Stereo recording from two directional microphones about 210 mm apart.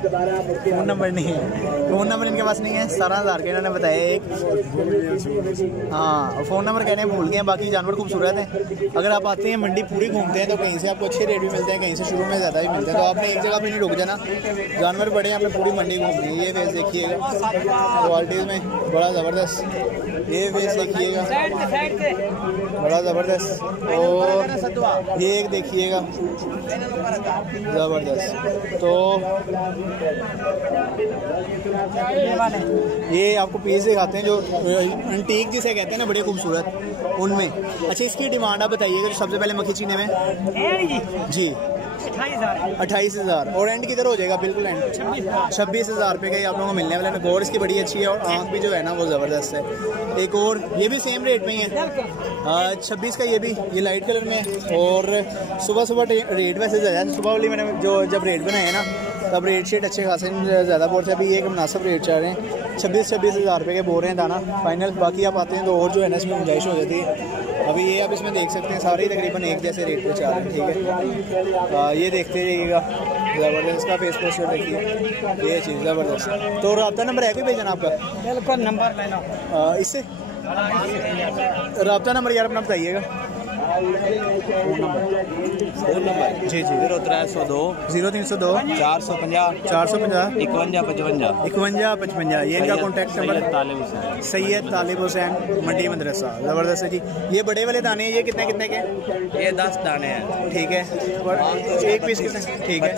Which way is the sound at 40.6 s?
10° left (ahead or behind).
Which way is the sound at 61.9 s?
20° right (ahead or behind).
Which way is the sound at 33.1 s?
15° right (ahead or behind).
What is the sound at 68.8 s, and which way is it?
A man's voice, 15° right (ahead or behind).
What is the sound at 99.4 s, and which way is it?
A man's voice, 45° left (ahead or behind).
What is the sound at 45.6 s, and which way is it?
A man's voice, 20° right (ahead or behind).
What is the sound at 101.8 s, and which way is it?
A man's voice, 5° right (ahead or behind).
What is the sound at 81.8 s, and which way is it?
A man's voice, 20° right (ahead or behind).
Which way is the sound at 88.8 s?
30° left (ahead or behind).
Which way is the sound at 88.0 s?
15° right (ahead or behind).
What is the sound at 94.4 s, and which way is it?
A man's voice, 15° right (ahead or behind).